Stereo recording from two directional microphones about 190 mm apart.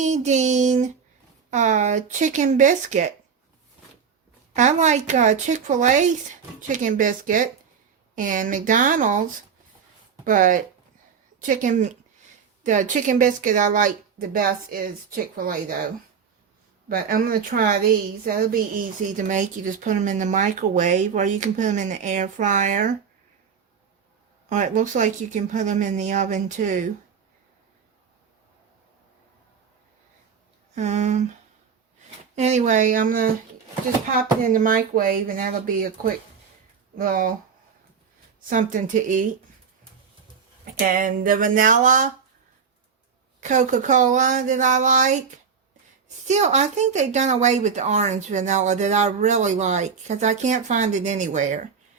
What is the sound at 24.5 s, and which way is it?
Speech, 40° right (ahead or behind).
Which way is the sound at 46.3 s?
35° right (ahead or behind).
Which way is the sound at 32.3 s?
35° right (ahead or behind).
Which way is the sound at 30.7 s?
35° right (ahead or behind).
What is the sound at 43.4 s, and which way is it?
Speech, 40° right (ahead or behind).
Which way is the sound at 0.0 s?
40° right (ahead or behind).